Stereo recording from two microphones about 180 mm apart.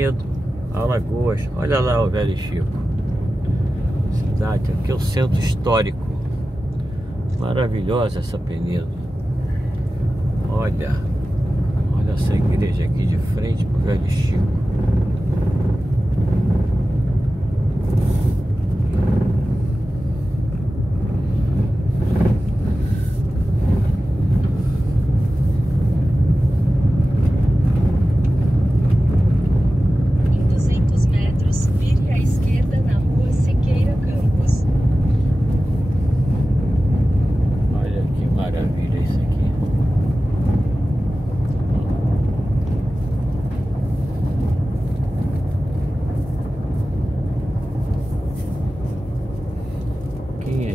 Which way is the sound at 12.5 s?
20° right (ahead or behind).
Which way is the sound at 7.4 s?
25° right (ahead or behind).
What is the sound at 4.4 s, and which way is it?
Speech, 20° right (ahead or behind).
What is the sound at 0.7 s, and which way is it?
Speech, 15° right (ahead or behind).